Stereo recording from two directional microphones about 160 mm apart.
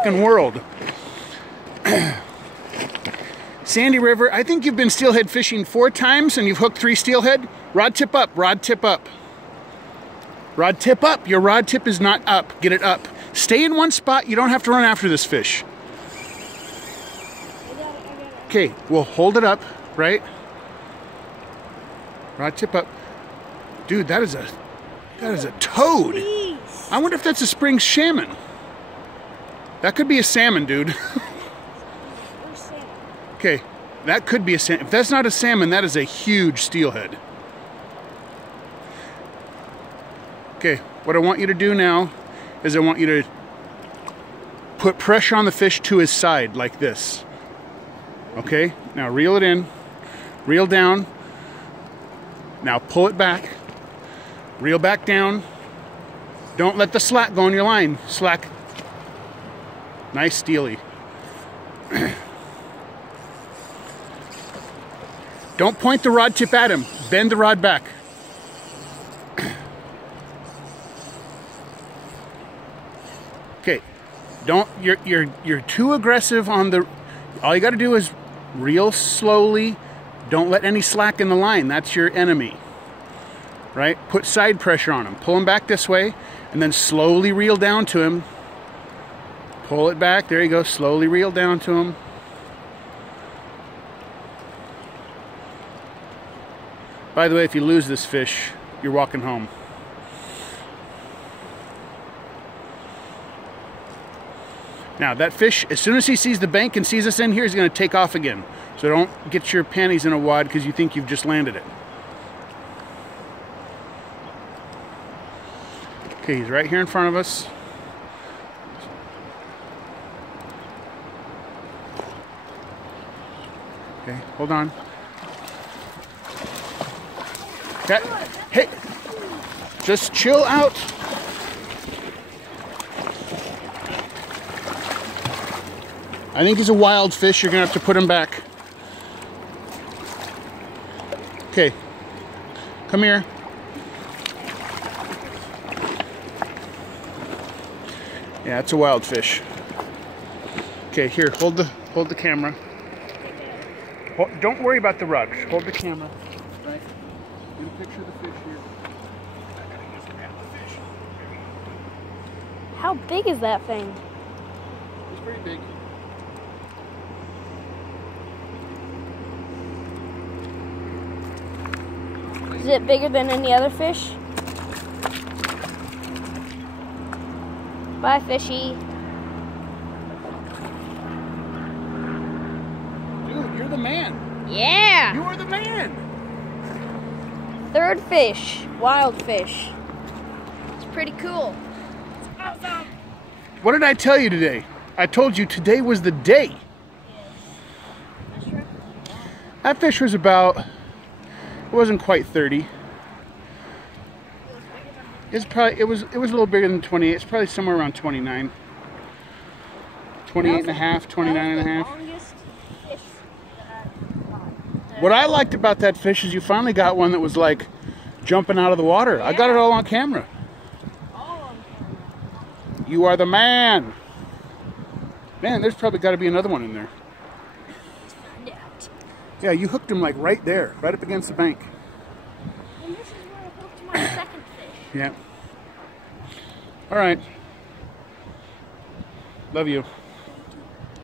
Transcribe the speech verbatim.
world. Sandy River, I think you've been steelhead fishing four times and you've hooked three steelhead. Rod tip up, rod tip up. Rod tip up, your rod tip is not up, get it up. Stay in one spot, you don't have to run after this fish. Okay, we'll hold it up, right? Rod tip up. Dude, that is a, that is a toad. I wonder if that's a spring salmon. That could be a salmon, dude. Okay, that could be a salmon. If that's not a salmon, that is a huge steelhead. Okay, what I want you to do now is I want you to put pressure on the fish to his side like this. Okay, now reel it in, reel down. Now pull it back, reel back down. Don't let the slack go on your line. Slack. Nice steely. Don't point the rod tip at him. Bend the rod back. Okay. Don't you're you're you're too aggressive on the all you got to do is reel slowly. Don't let any slack in the line. That's your enemy. Right? Put side pressure on him. Pull him back this way and then slowly reel down to him. Pull it back. There you go. Slowly reel down to him. By the way, if you lose this fish, you're walking home. Now, that fish, as soon as he sees the bank and sees us in here, he's going to take off again. So don't get your panties in a wad because you think you've just landed it. Okay, he's right here in front of us. Okay, hold on. Okay, hey, just chill out. I think he's a wild fish. You're gonna have to put him back. Okay, come here. Yeah, it's a wild fish. Okay, here, hold the hold the camera. Hold, don't worry about the rod. Hold the camera. Right. Get a picture of the fish here. How big is that thing? It's pretty big. Is it bigger than any other fish? Bye, fishy. Dude, you're the man. Yeah. You are the man. Third fish, wild fish. It's pretty cool. It's awesome. What did I tell you today? I told you today was the day. Yes. That fish was about, it wasn't quite thirty. It's probably, it was, it was a little bigger than twenty-eight. It's probably somewhere around twenty-nine. twenty-eight and a half, twenty-nine and a half. What I liked about that fish is you finally got one that was like jumping out of the water. Yeah. I got it all on camera. All on camera. You are the man. Man, there's probably got to be another one in there. Yeah. Yeah, you hooked him like right there, right up against the bank. And this is where I hooked my second fish. Yeah. All right. Love you.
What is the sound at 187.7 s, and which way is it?
Speech, centre (ahead or behind).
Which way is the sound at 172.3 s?
10° left (ahead or behind).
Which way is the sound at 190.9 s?
Centre (ahead or behind).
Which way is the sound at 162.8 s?
15° left (ahead or behind).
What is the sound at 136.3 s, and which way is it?
Speech, 35° left (ahead or behind).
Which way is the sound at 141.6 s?
25° left (ahead or behind).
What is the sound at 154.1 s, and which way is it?
Speech, 10° left (ahead or behind).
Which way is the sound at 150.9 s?
20° left (ahead or behind).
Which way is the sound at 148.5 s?
15° left (ahead or behind).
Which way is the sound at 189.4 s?
15° left (ahead or behind).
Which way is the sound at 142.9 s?
20° left (ahead or behind).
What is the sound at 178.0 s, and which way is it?
Speech, 5° left (ahead or behind).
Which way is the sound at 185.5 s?
15° left (ahead or behind).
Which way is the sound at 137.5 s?
10° left (ahead or behind).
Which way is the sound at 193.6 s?
5° right (ahead or behind).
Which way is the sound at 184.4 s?
5° left (ahead or behind).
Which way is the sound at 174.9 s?
10° left (ahead or behind).